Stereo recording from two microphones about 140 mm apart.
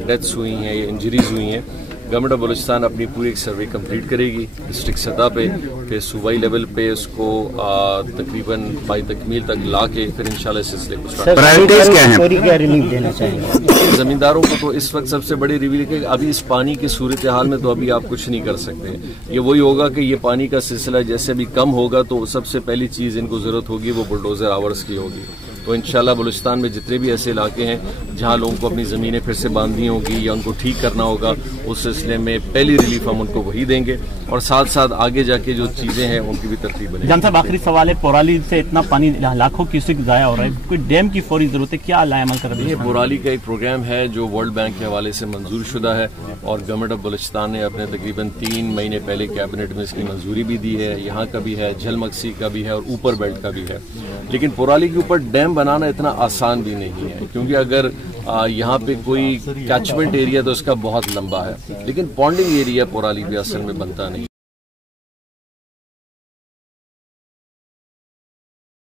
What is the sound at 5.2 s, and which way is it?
Speech, 40° right (ahead or behind).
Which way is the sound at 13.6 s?
50° left (ahead or behind).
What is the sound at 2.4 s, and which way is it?
Speech, 40° right (ahead or behind).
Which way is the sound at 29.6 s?
40° right (ahead or behind).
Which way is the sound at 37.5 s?
60° right (ahead or behind).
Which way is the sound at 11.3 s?
25° left (ahead or behind).